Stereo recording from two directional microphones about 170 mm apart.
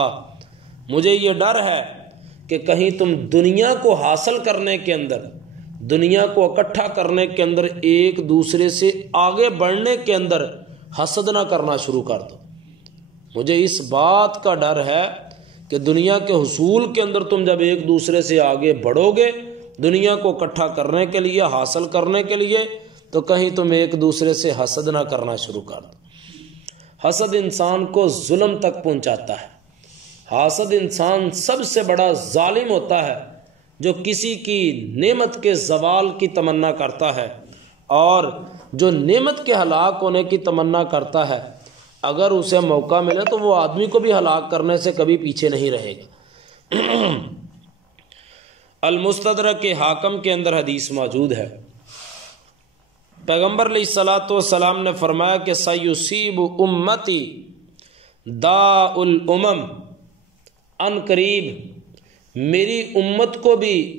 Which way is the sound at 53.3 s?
35° right (ahead or behind).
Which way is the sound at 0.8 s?
35° right (ahead or behind).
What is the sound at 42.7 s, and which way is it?
A man's voice, 25° right (ahead or behind).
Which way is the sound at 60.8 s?
40° right (ahead or behind).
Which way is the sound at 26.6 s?
40° right (ahead or behind).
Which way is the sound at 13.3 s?
30° right (ahead or behind).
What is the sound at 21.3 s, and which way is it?
A man's voice, 35° right (ahead or behind).